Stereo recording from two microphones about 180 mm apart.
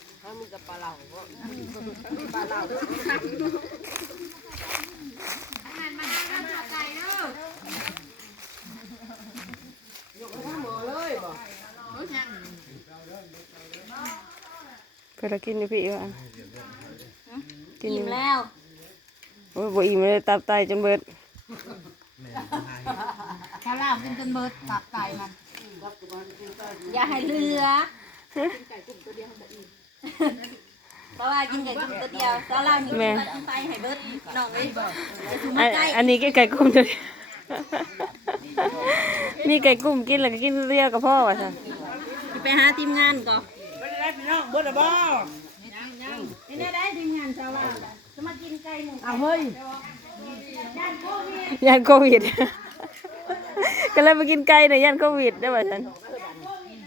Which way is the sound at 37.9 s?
5° right (ahead or behind).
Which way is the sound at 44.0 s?
35° right (ahead or behind).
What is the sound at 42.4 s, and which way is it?
A woman's voice, 70° right (ahead or behind).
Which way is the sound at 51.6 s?
20° right (ahead or behind).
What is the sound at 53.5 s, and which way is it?
A woman's voice, 15° right (ahead or behind).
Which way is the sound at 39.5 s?
15° right (ahead or behind).